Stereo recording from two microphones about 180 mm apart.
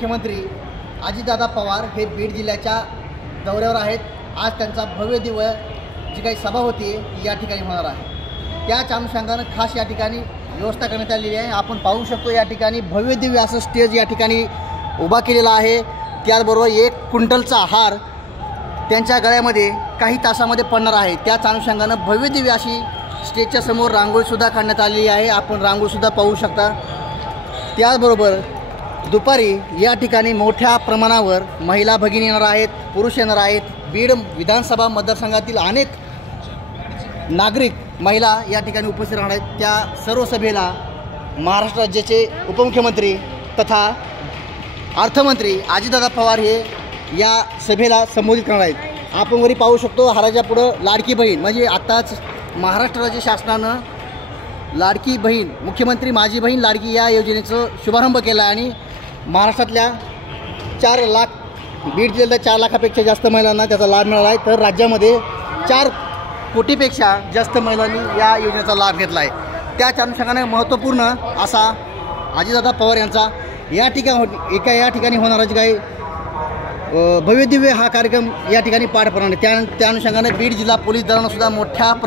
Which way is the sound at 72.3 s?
30° left (ahead or behind).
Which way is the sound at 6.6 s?
30° right (ahead or behind).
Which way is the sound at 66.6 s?
25° left (ahead or behind).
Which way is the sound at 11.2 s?
Centre (ahead or behind).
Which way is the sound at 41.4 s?
40° right (ahead or behind).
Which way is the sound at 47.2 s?
35° left (ahead or behind).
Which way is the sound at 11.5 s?
20° right (ahead or behind).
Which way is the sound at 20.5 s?
25° left (ahead or behind).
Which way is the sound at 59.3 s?
40° left (ahead or behind).